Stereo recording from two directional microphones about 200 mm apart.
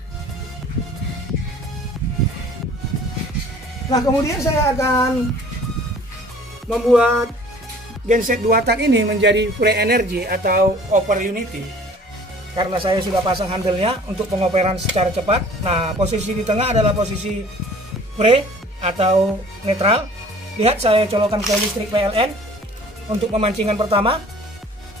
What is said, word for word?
Nah, kemudian saya akan membuat genset dua tak ini menjadi free energy atau over unity. Karena saya sudah pasang handle-nya untuk pengoperan secara cepat. Nah, posisi di tengah adalah posisi free atau netral. Lihat, saya colokkan ke listrik P L N untuk pemancingan pertama.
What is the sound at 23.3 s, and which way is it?
Speech, 30° right (ahead or behind).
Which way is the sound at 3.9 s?
15° left (ahead or behind).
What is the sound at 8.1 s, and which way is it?
Speech, 45° right (ahead or behind).